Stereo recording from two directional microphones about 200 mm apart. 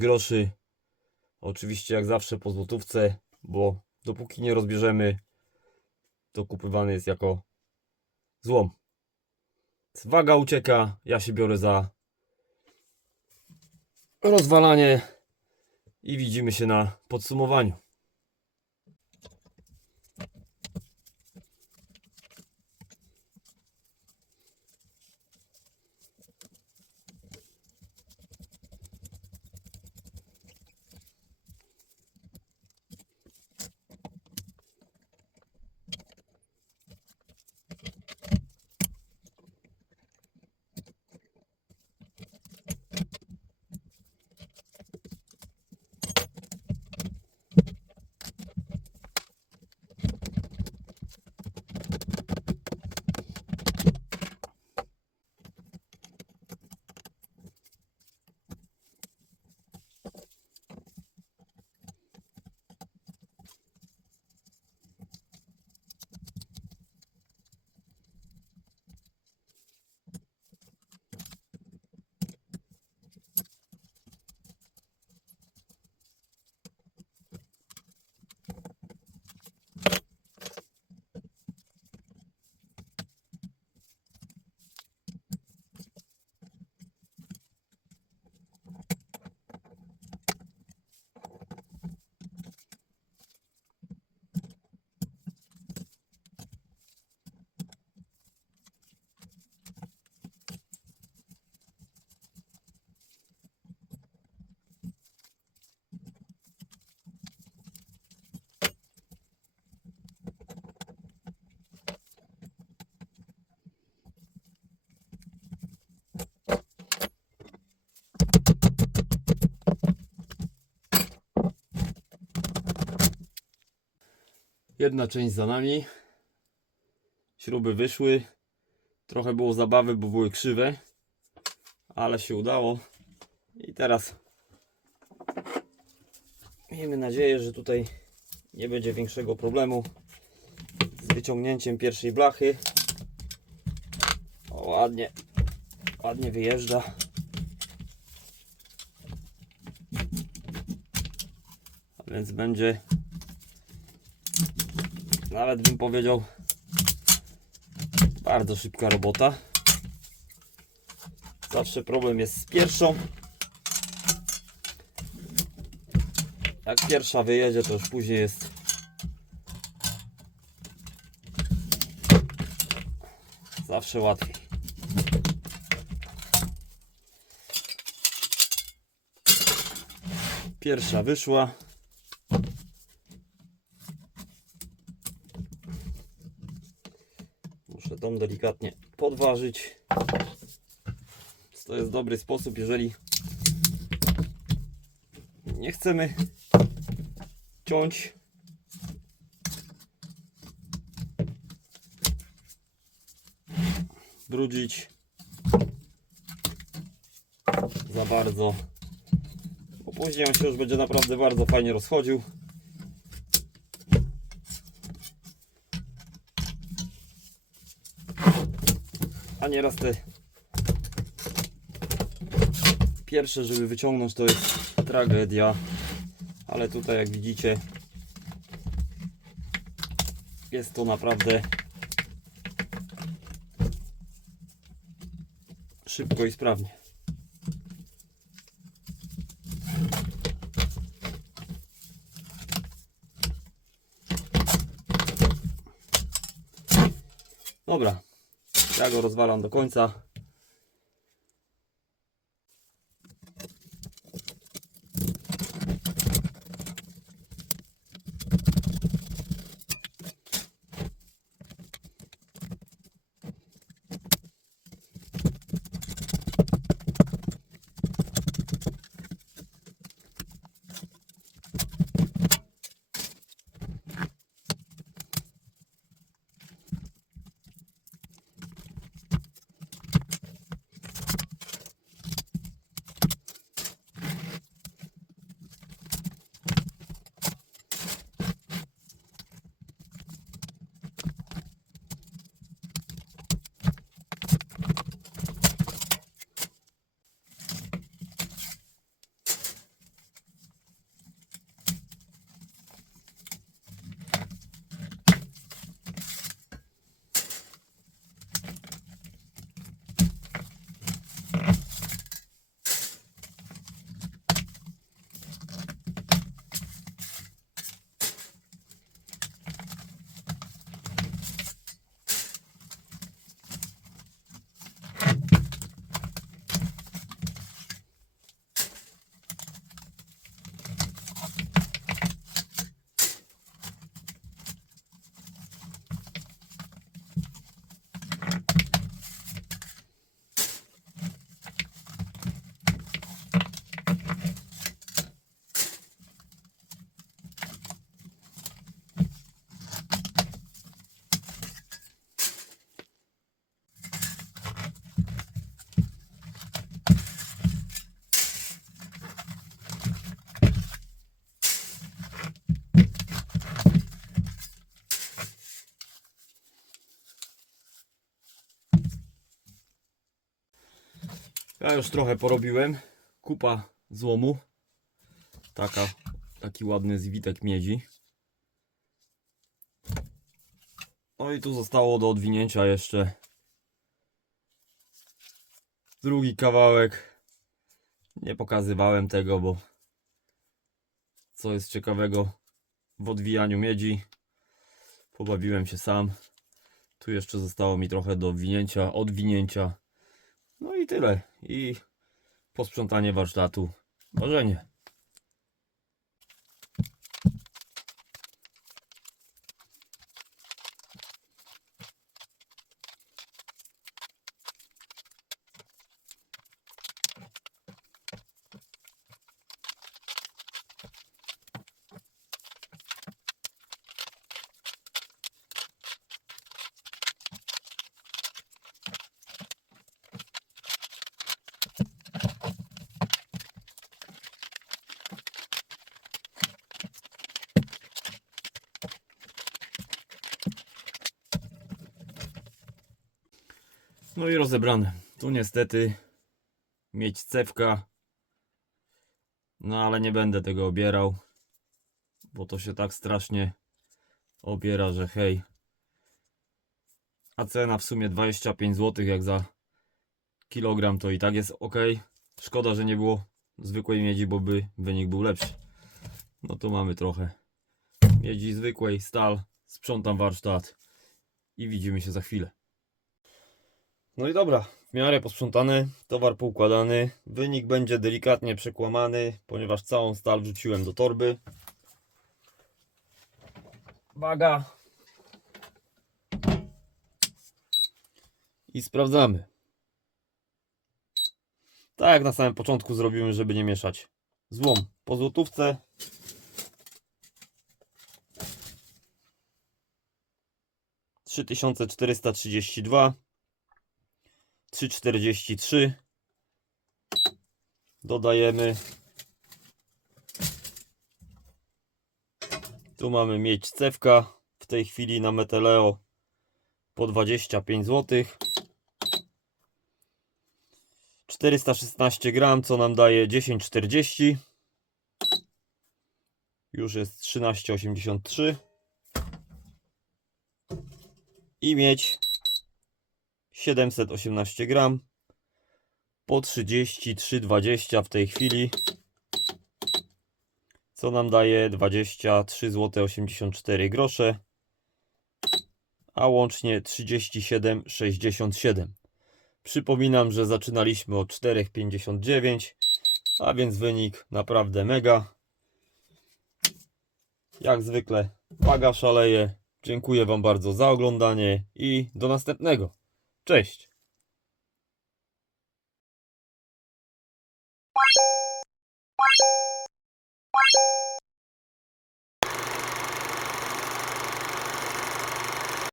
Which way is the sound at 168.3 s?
10° right (ahead or behind).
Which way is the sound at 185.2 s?
15° right (ahead or behind).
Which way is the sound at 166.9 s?
50° right (ahead or behind).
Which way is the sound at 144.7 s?
50° right (ahead or behind).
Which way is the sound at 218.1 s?
15° right (ahead or behind).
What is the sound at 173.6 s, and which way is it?
Speech, 50° right (ahead or behind).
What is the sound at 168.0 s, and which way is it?
Speech, 50° right (ahead or behind).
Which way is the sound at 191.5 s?
55° right (ahead or behind).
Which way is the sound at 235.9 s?
55° right (ahead or behind).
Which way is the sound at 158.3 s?
50° right (ahead or behind).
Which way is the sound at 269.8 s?
15° right (ahead or behind).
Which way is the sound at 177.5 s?
30° right (ahead or behind).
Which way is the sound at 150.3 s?
10° right (ahead or behind).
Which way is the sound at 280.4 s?
15° right (ahead or behind).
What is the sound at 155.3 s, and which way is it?
Speech, 55° right (ahead or behind).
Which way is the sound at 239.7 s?
20° right (ahead or behind).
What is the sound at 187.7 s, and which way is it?
Speech, 55° right (ahead or behind).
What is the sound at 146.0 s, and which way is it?
Speech, 50° right (ahead or behind).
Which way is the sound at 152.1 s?
50° right (ahead or behind).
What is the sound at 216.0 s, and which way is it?
Clock, 15° right (ahead or behind).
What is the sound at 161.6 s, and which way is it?
Speech, 55° right (ahead or behind).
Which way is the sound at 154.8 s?
15° right (ahead or behind).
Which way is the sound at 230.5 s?
55° right (ahead or behind).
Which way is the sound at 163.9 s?
15° right (ahead or behind).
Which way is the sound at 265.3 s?
15° right (ahead or behind).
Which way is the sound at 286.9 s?
20° right (ahead or behind).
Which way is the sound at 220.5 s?
15° right (ahead or behind).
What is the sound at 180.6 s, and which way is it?
Speech, 50° right (ahead or behind).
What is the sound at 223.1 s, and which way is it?
Speech, 55° right (ahead or behind).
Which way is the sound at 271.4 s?
20° right (ahead or behind).